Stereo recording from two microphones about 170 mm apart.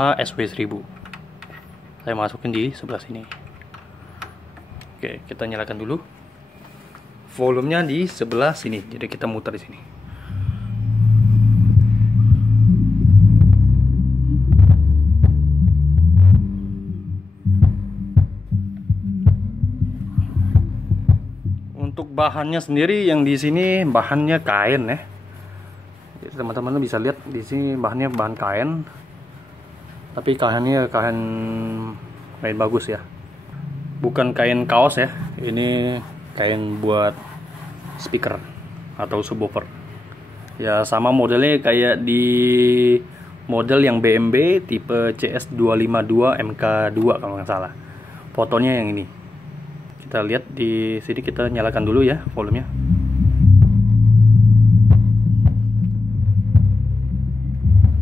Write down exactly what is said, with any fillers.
S W seribu. Saya masukin di sebelah sini. Oke, kita nyalakan dulu. Volumenya di sebelah sini, jadi kita muter di sini. Untuk bahannya sendiri yang di sini bahannya kain ya. Teman-teman bisa lihat di sini bahannya bahan kain. Tapi kainnya kain kain bagus ya. Bukan kain kaos ya. Ini kain buat speaker atau subwoofer. Ya sama modelnya kayak di model yang B M W tipe C S dua lima dua M K dua kalau nggak salah. Fotonya yang ini. Kita lihat di sini, kita nyalakan dulu ya volumenya.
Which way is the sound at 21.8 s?
Centre (ahead or behind).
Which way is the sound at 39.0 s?
10° right (ahead or behind).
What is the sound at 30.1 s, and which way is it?
Speech, 30° right (ahead or behind).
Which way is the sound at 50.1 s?
15° right (ahead or behind).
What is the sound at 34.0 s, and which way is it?
Speech, 5° right (ahead or behind).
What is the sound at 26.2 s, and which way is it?
Speech, 20° right (ahead or behind).